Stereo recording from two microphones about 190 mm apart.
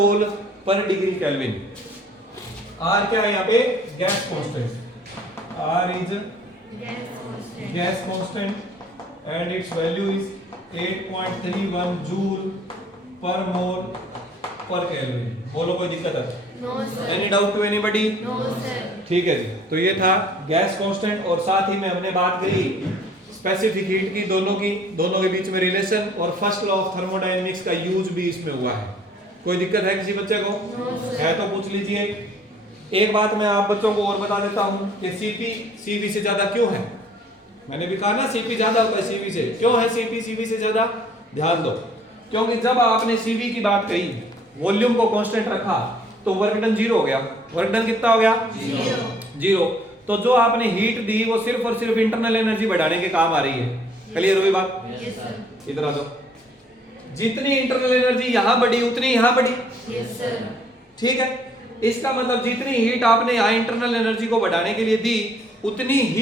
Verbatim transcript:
मोल पर degree kelvin. Are क्या है यहाँ पे? Gas constant. Are is gas constant and it's value is eight point three one joule पर मोल पर केल्विन। बोलो कोई दिक्कत है? No sir. Any doubt to anybody? No sir. ठीक है जी, तो ये था गैस कांस्टेंट और साथ ही में हमने बात करी स्पेसिफिक हीट की, दोनों की दोनों के बीच में रिलेशन, और फर्स्ट लॉ ऑफ थर्मोडायनेमिक्स का यूज भी इसमें हुआ है। कोई दिक्कत है किसी बच्चे को? no, है तो पूछ लीजिए। एक बात मैं आप बच्चों को और बता देता हूं कि सीपी सीवी से ज्यादा क्यों है। मैंने भी कहा ना सीपी ज्यादा होता है सीवी से। क्यों है सीपी सीवी से ज्यादा? ध्यान दो, क्योंकि जब आपने सीवी की बात कही, वॉल्यूम को कांस्टेंट रखा, तो वर्क डन जीरो हो गया। वर्क डन कितना हो गया? जीरो। जीरो। तो जो आपने हीट दी वो सिर्फ और सिर्फ इंटरनल एनर्जी बढ़ाने के काम आ रही है। क्लियर हुई बात? Yes sir. इधर आ जाओ। जितनी इंटरनल एनर्जी यहां बढ़ी उतनी यहां बढ़ी। Yes sir. ठीक है, इसका मतलब जितनी हीट आपने यहां इंटरनल एनर्जी को बढ़ाने के लिए दी उतनी ही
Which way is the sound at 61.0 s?
20° left (ahead or behind).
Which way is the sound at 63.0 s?
Centre (ahead or behind).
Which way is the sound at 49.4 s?
10° right (ahead or behind).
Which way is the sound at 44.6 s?
5° right (ahead or behind).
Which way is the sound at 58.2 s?
Centre (ahead or behind).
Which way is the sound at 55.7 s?
5° right (ahead or behind).